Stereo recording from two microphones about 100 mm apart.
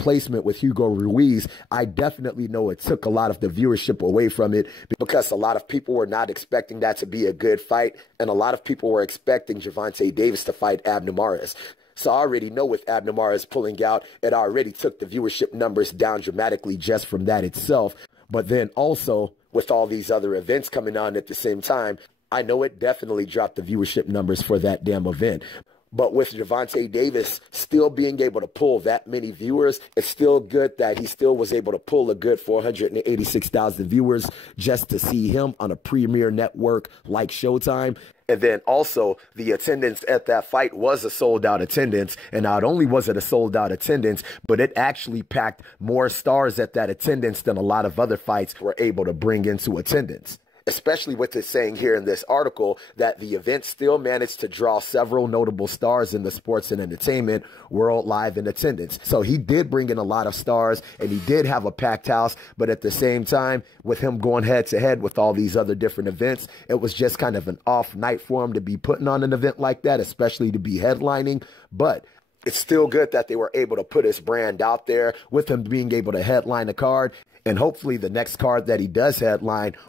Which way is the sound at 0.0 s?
45° left (ahead or behind).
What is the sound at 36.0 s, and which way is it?
Speech, 75° left (ahead or behind).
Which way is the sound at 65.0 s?
15° left (ahead or behind).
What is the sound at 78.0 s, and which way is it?
Speech, 40° left (ahead or behind).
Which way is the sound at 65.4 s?
50° left (ahead or behind).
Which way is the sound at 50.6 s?
50° left (ahead or behind).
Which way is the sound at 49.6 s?
45° left (ahead or behind).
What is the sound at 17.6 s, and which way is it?
Speech, 55° left (ahead or behind).